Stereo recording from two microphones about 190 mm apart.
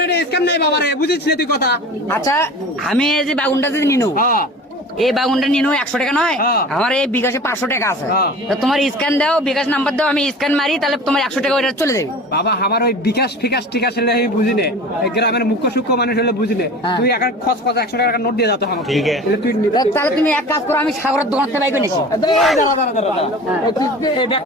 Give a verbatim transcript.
আচ্ছা আমি এই যে বাগুনটা যদি নিনু এই বাগুনটা নিনু একশো টাকা নয় আমার এই বিকাশে পাঁচশো টাকা আছে তোমার স্ক্যান দাও বিকাশ নাম্বার দাও আমি স্ক্যান মারি তাহলে তোমার একশো টাকা ওইটা চলে যাবে বাবা আমার ওই বিকাশ ফিকাশ ঠিক আছে বুঝি নে গ্রামের মুখ্য সূক্ষ্ম মানুষ হলে বুঝি নে তুই এখন খস খস একশো টাকা নোট দিয়ে যাতো আমাকে তাহলে তুমি এক কাজ করো আমি সাগরের দোকান থেকে বাইক নিয়েছি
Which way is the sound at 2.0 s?
15° left (ahead or behind).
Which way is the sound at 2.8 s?
Centre (ahead or behind).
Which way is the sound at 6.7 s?
5° left (ahead or behind).